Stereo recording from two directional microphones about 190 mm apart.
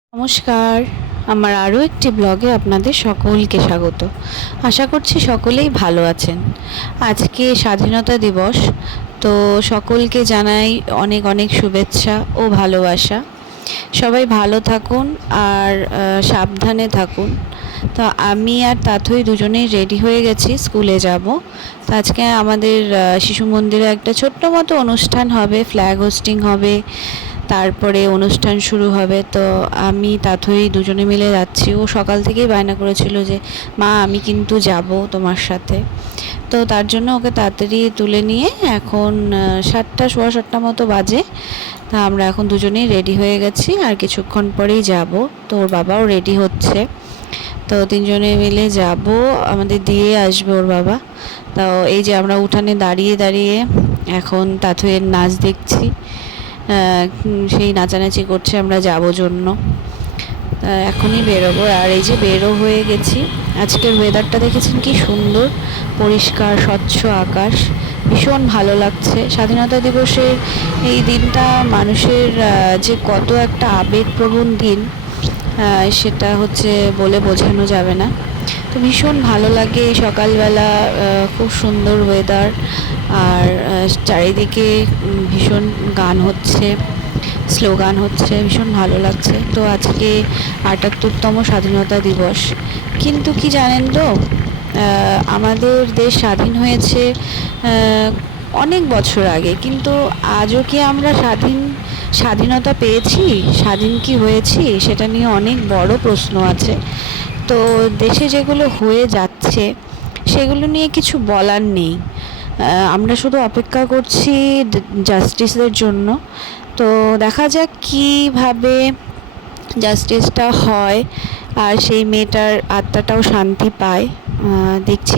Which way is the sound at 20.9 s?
45° right (ahead or behind).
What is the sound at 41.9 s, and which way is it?
Speech, 45° right (ahead or behind).